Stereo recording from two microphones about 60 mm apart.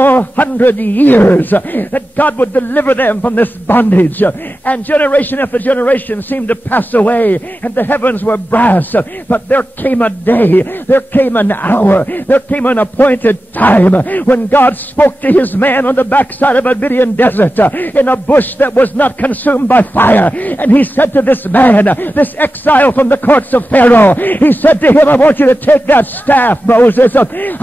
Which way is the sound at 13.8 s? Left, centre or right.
Left.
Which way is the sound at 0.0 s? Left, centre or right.
Left.